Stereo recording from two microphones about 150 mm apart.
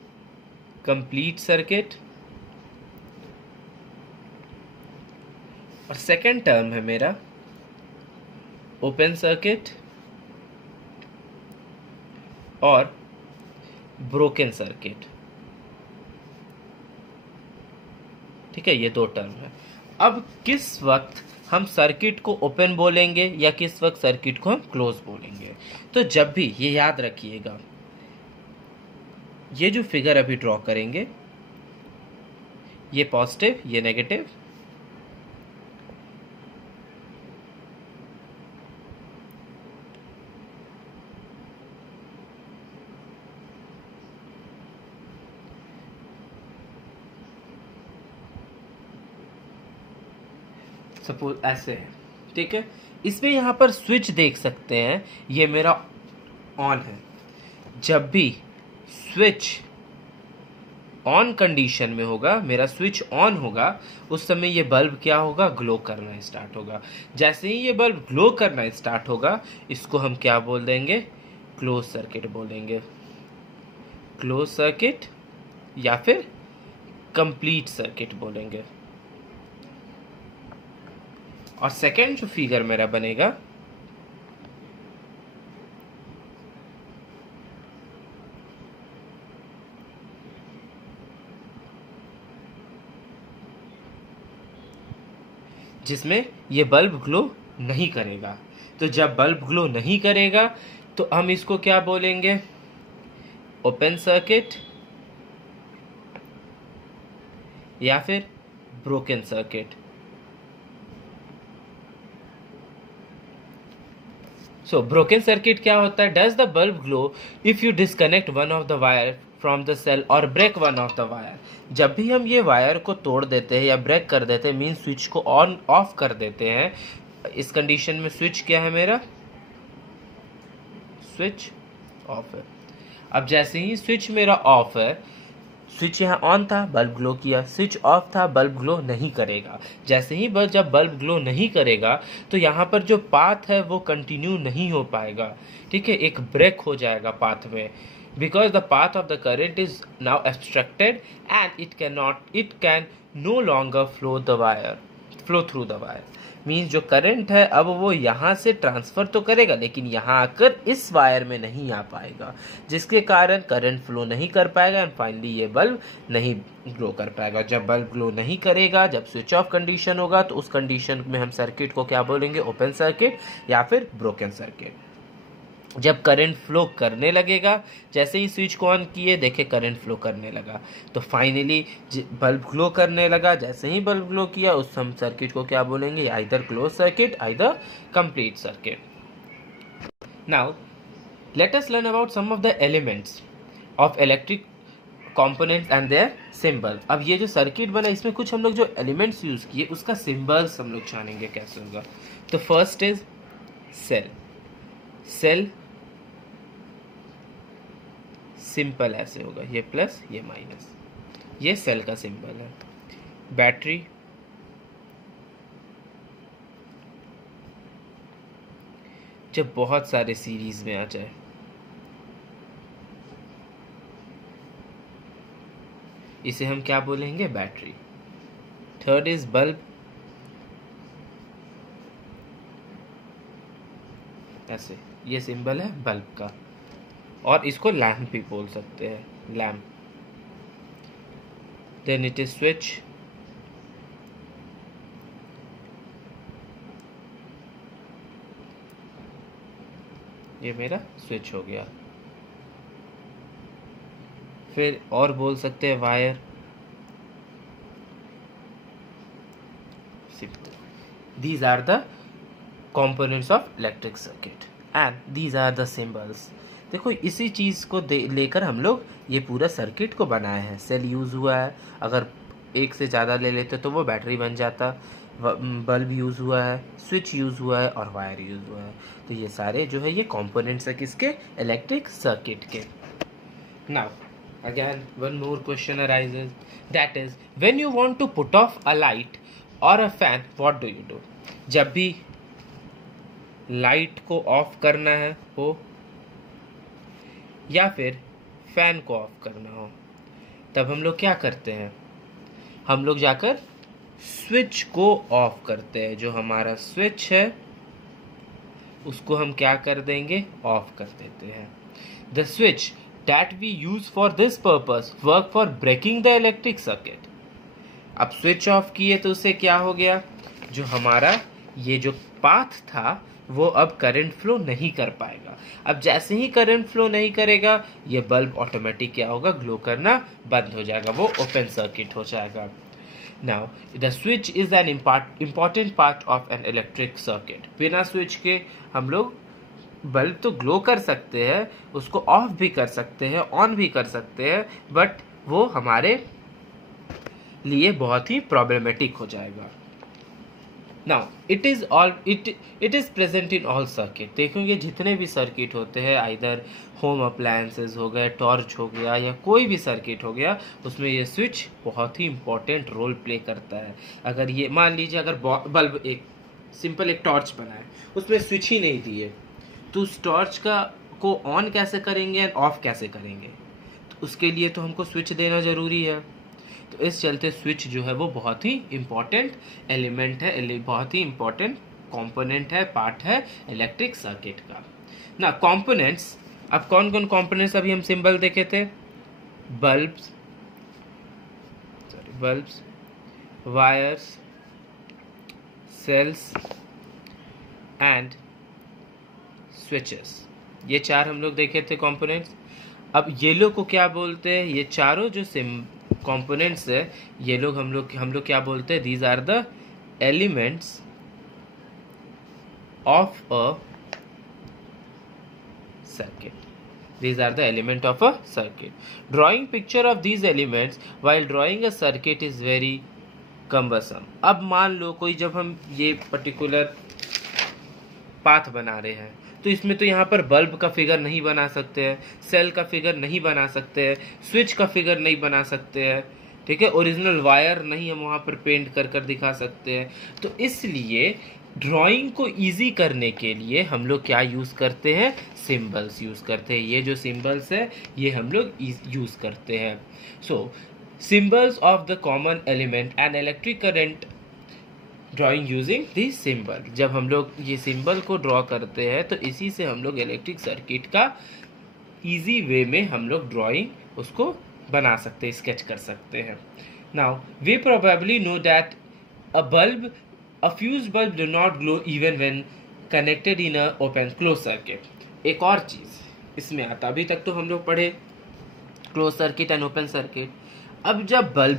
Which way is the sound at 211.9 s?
55° right (ahead or behind).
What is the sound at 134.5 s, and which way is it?
Speech, 35° right (ahead or behind).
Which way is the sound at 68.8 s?
25° right (ahead or behind).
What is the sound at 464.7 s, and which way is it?
A man's voice, 55° right (ahead or behind).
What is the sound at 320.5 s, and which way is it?
Speech, 35° right (ahead or behind).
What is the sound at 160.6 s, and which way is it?
Speech, 20° right (ahead or behind).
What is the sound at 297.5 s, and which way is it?
Speech, 60° right (ahead or behind).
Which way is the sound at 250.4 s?
40° right (ahead or behind).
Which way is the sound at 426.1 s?
35° right (ahead or behind).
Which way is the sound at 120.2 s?
55° right (ahead or behind).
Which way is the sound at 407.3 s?
60° right (ahead or behind).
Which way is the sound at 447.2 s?
75° right (ahead or behind).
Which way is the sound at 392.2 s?
40° right (ahead or behind).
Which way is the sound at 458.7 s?
35° right (ahead or behind).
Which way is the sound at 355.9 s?
45° right (ahead or behind).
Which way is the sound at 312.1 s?
35° right (ahead or behind).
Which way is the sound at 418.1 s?
25° right (ahead or behind).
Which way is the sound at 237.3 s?
60° right (ahead or behind).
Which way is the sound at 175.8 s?
25° right (ahead or behind).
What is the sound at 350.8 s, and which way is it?
Speech, 65° right (ahead or behind).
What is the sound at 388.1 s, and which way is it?
A man's voice, 60° right (ahead or behind).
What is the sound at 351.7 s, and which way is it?
A man's voice, 45° right (ahead or behind).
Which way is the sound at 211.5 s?
40° right (ahead or behind).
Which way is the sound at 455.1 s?
70° right (ahead or behind).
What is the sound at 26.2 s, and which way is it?
Speech, 45° right (ahead or behind).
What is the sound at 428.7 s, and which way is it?
Speech, 50° right (ahead or behind).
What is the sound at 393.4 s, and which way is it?
Speech, 50° right (ahead or behind).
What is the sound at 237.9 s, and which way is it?
Speech, 45° right (ahead or behind).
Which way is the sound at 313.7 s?
35° right (ahead or behind).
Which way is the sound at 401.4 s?
50° right (ahead or behind).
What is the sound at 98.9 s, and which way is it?
A man's voice, 25° right (ahead or behind).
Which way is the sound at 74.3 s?
35° right (ahead or behind).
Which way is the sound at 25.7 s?
35° right (ahead or behind).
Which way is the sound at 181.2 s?
55° right (ahead or behind).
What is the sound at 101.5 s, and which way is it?
Speech, 35° right (ahead or behind).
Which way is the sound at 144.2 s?
50° right (ahead or behind).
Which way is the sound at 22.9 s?
30° right (ahead or behind).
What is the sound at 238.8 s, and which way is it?
Speech, 50° right (ahead or behind).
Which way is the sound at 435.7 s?
45° right (ahead or behind).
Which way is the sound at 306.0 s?
55° right (ahead or behind).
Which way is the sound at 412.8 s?
60° right (ahead or behind).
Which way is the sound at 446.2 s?
35° right (ahead or behind).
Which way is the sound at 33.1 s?
35° right (ahead or behind).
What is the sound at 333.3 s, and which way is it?
Speech, 60° right (ahead or behind).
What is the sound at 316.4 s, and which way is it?
Speech, 30° right (ahead or behind).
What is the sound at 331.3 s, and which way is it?
Speech, 35° right (ahead or behind).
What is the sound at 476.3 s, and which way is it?
Speech, 65° right (ahead or behind).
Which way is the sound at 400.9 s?
35° right (ahead or behind).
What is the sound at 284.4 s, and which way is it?
Speech, 35° right (ahead or behind).